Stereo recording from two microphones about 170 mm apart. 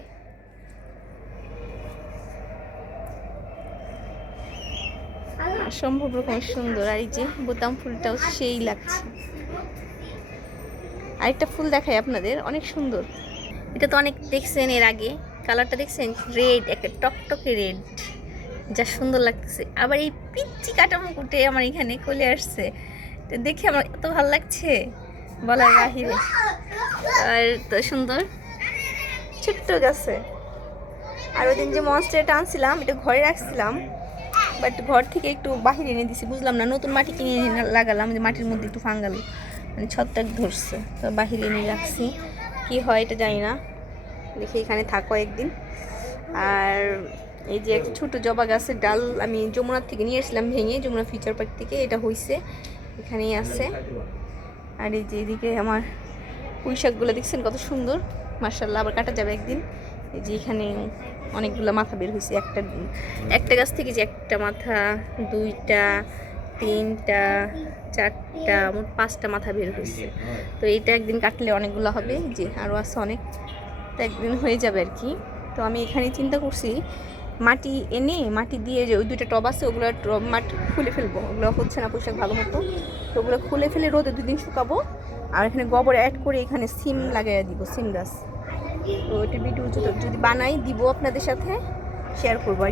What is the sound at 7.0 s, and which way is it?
A woman's voice, 30° left (ahead or behind).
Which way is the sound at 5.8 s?
Centre (ahead or behind).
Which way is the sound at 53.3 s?
5° right (ahead or behind).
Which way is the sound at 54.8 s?
10° right (ahead or behind).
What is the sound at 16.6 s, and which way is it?
Speech, 20° right (ahead or behind).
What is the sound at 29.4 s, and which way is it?
A woman's voice, 10° right (ahead or behind).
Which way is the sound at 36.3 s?
25° right (ahead or behind).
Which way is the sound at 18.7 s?
Centre (ahead or behind).